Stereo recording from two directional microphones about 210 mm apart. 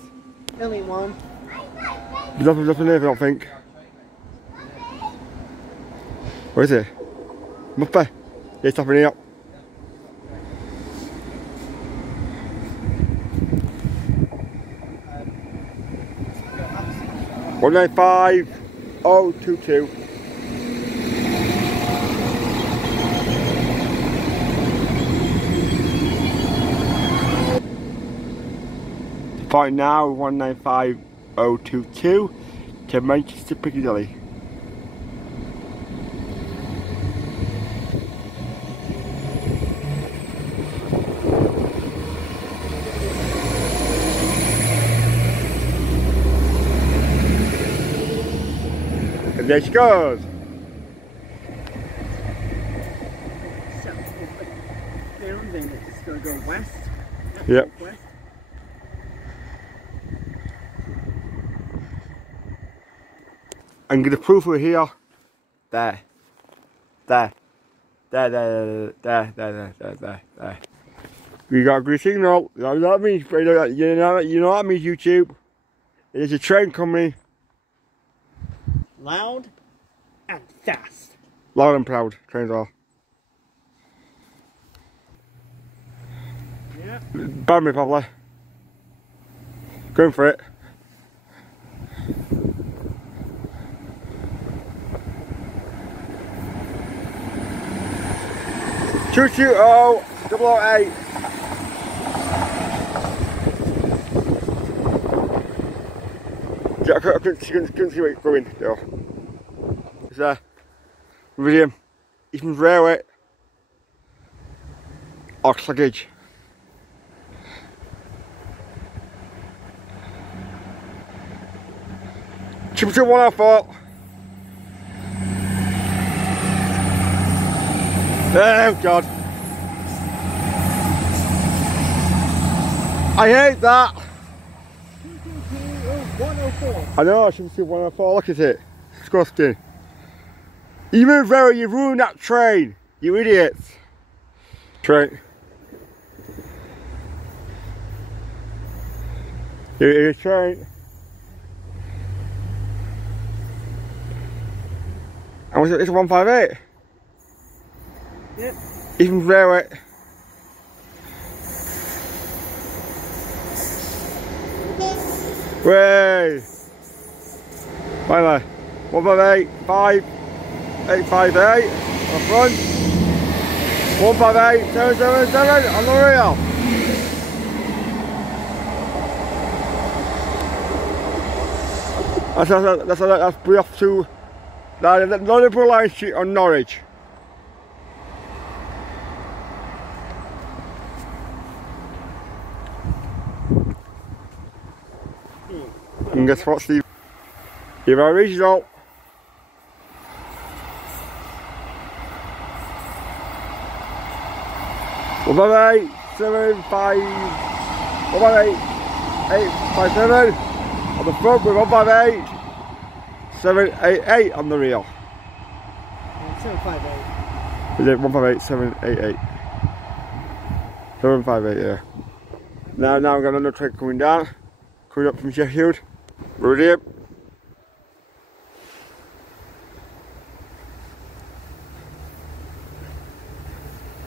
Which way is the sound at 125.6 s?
5° left (ahead or behind).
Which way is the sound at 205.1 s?
Centre (ahead or behind).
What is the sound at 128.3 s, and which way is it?
Speech, centre (ahead or behind).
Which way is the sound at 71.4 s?
5° right (ahead or behind).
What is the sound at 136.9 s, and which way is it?
Speech, 20° right (ahead or behind).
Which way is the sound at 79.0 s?
40° left (ahead or behind).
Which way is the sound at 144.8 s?
5° right (ahead or behind).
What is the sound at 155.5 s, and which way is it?
A man's voice, 5° left (ahead or behind).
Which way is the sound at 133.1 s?
5° left (ahead or behind).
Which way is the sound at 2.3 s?
5° right (ahead or behind).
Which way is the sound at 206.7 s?
Centre (ahead or behind).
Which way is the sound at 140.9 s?
5° right (ahead or behind).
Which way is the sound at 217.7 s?
10° left (ahead or behind).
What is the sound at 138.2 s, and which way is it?
Speech, 5° right (ahead or behind).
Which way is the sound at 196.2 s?
5° right (ahead or behind).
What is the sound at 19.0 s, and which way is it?
Speech, 15° right (ahead or behind).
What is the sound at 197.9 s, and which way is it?
Speech, 10° right (ahead or behind).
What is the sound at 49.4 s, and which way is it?
Speech, centre (ahead or behind).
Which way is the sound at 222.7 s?
15° right (ahead or behind).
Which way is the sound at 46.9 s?
50° right (ahead or behind).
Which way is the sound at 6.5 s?
Centre (ahead or behind).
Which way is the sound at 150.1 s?
15° left (ahead or behind).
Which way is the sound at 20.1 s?
50° left (ahead or behind).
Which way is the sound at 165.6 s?
5° right (ahead or behind).